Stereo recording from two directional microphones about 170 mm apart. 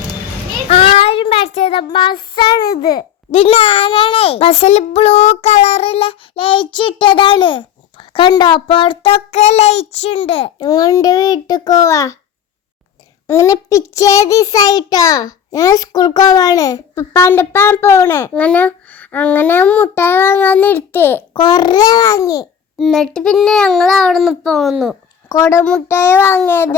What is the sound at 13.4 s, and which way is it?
A child's voice, 20° left (ahead or behind).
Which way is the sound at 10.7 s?
20° left (ahead or behind).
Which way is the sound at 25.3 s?
15° left (ahead or behind).